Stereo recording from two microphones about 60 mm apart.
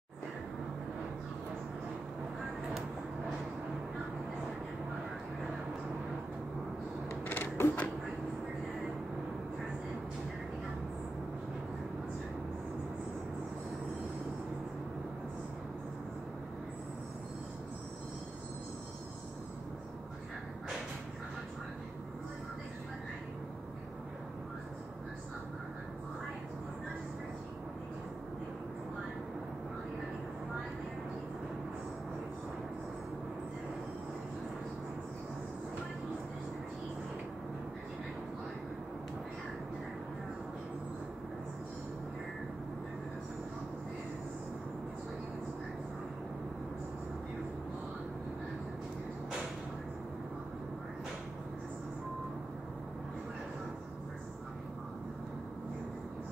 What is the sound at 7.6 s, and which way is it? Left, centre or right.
Creak, left.